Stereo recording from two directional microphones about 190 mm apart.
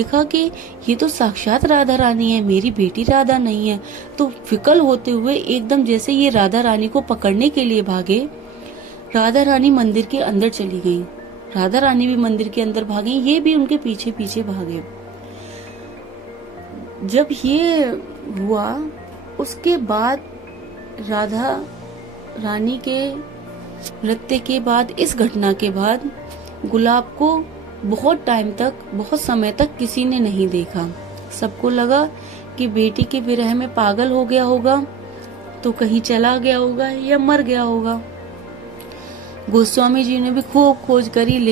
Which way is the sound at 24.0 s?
40° right (ahead or behind).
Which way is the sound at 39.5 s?
45° right (ahead or behind).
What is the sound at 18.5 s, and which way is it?
Speech, 20° right (ahead or behind).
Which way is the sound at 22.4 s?
20° right (ahead or behind).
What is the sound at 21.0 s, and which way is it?
A woman's voice, 20° right (ahead or behind).